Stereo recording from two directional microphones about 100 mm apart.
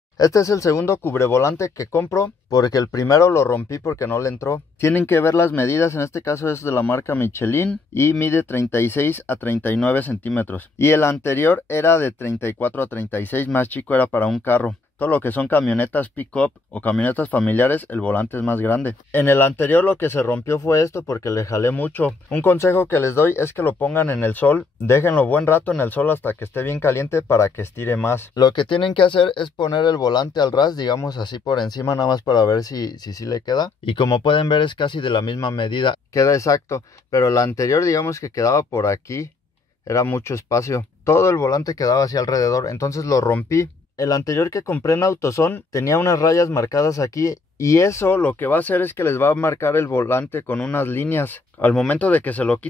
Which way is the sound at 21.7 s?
15° left (ahead or behind).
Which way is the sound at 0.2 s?
35° left (ahead or behind).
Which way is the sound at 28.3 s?
50° left (ahead or behind).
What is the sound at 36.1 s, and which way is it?
Speech, 35° left (ahead or behind).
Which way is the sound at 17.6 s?
15° left (ahead or behind).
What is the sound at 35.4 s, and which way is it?
Speech, 50° left (ahead or behind).